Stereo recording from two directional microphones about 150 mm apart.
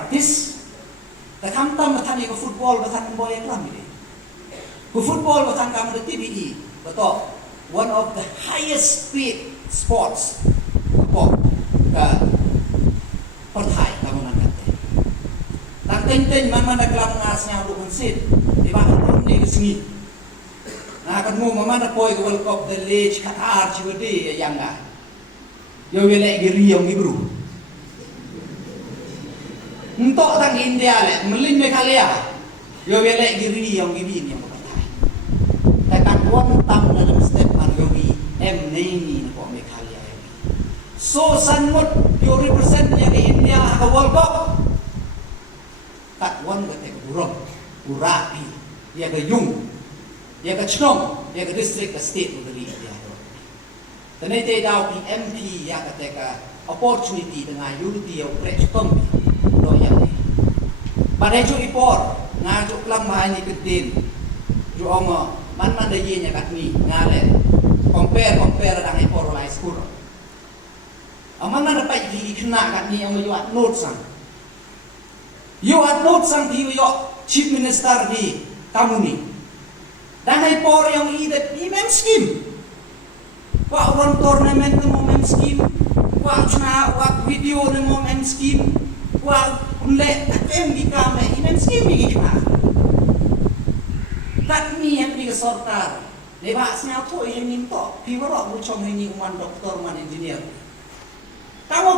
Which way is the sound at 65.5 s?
55° right (ahead or behind).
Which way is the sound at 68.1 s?
55° right (ahead or behind).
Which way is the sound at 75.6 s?
55° right (ahead or behind).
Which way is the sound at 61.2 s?
55° right (ahead or behind).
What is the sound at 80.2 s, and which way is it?
A woman's voice, 55° right (ahead or behind).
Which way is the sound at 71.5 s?
55° right (ahead or behind).